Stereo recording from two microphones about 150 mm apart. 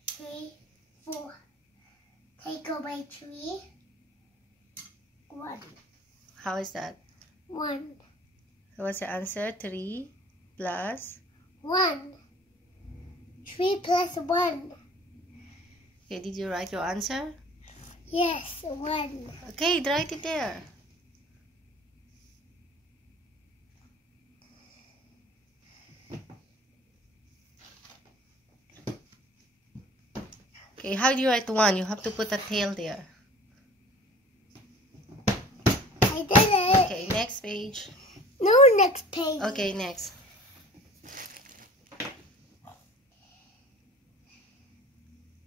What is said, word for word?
three, four. Take away three. One. How is that? One. So what's the answer? Three plus? One. Three plus one. Okay, did you write your answer? Yes, one. Okay, write it there. Okay, how do you write one? You have to put a tail there. I did it. Okay, next page. No, next page. Okay, next.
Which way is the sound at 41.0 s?
65° right (ahead or behind).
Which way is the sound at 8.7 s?
10° left (ahead or behind).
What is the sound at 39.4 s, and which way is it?
A woman's voice, 5° left (ahead or behind).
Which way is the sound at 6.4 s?
5° left (ahead or behind).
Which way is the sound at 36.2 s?
40° left (ahead or behind).